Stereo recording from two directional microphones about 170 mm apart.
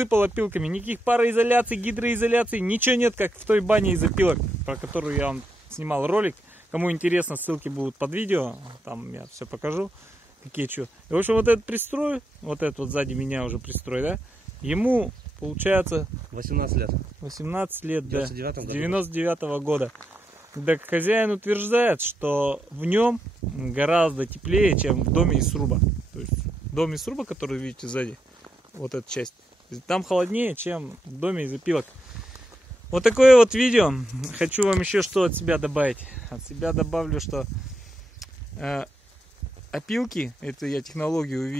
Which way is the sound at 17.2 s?
15° right (ahead or behind).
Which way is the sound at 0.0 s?
15° right (ahead or behind).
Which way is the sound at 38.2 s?
5° left (ahead or behind).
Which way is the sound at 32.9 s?
5° right (ahead or behind).